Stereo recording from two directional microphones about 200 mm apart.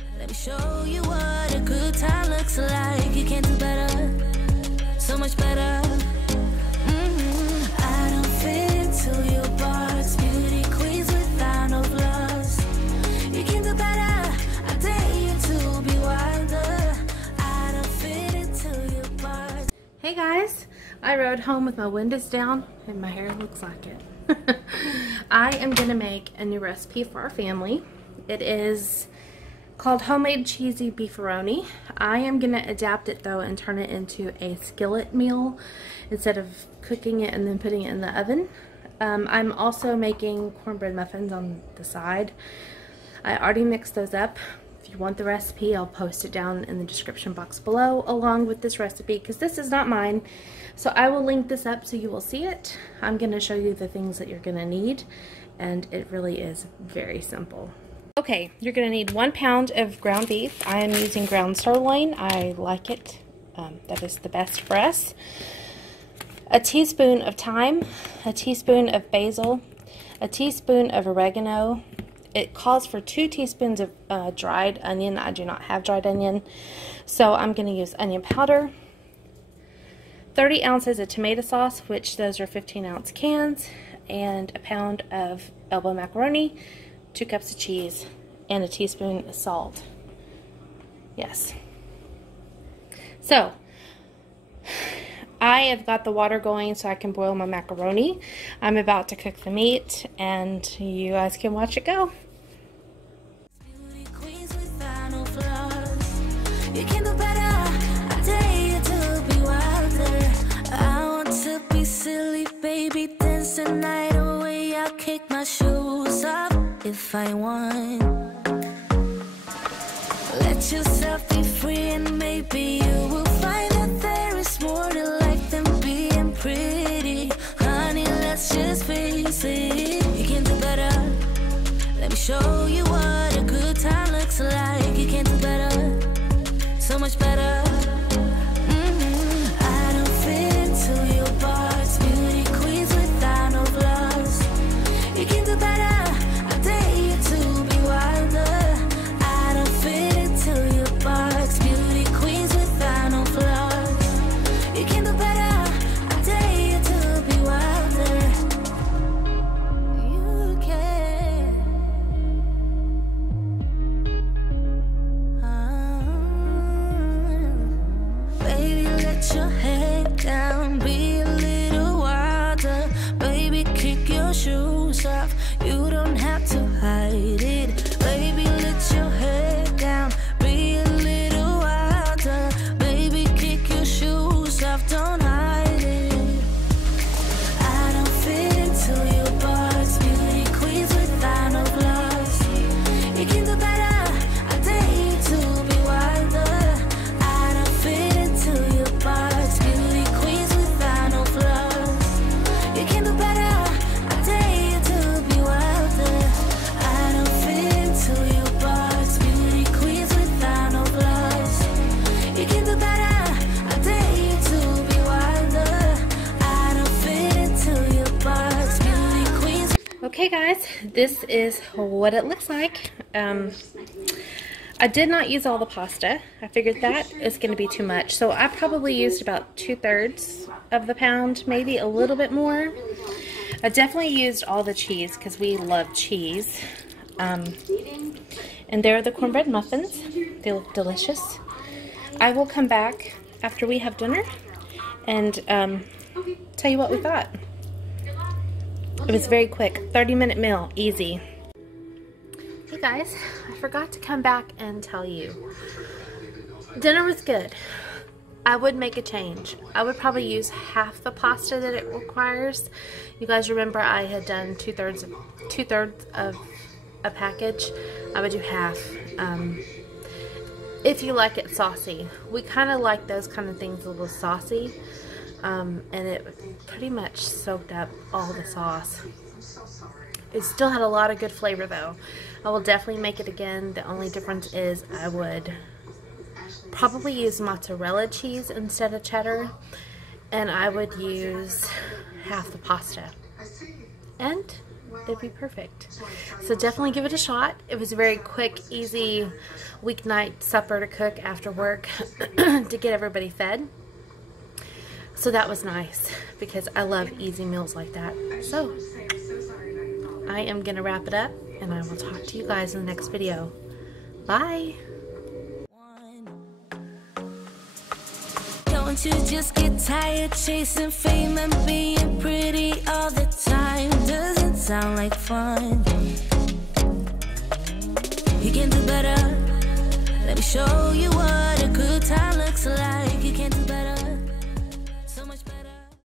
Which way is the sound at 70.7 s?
5° right (ahead or behind).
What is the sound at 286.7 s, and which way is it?
A woman's voice, 10° right (ahead or behind).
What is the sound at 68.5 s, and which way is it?
Speech, 5° right (ahead or behind).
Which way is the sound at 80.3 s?
Centre (ahead or behind).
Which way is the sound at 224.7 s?
10° left (ahead or behind).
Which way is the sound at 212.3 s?
Centre (ahead or behind).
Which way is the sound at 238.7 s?
10° left (ahead or behind).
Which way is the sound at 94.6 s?
Centre (ahead or behind).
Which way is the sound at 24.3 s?
15° right (ahead or behind).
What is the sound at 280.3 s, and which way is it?
A woman's voice, 5° right (ahead or behind).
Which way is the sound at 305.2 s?
10° right (ahead or behind).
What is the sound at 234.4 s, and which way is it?
Speech, 10° left (ahead or behind).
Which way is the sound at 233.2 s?
15° left (ahead or behind).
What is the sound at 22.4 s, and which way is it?
Speech, 20° right (ahead or behind).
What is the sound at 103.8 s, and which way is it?
Music, centre (ahead or behind).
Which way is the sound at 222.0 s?
Centre (ahead or behind).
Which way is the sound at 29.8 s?
5° right (ahead or behind).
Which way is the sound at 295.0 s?
10° right (ahead or behind).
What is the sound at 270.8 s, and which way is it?
A woman's voice, 10° right (ahead or behind).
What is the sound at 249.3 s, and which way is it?
A woman's voice, 10° left (ahead or behind).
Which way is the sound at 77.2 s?
Centre (ahead or behind).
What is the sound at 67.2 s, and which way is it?
Speech, centre (ahead or behind).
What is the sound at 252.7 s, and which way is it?
A woman's voice, 10° right (ahead or behind).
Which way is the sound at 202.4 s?
Centre (ahead or behind).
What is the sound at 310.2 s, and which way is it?
A woman's voice, 5° right (ahead or behind).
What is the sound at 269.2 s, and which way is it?
A woman's voice, 10° right (ahead or behind).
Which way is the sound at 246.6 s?
15° left (ahead or behind).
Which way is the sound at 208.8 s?
Centre (ahead or behind).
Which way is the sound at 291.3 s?
10° right (ahead or behind).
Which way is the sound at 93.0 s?
Centre (ahead or behind).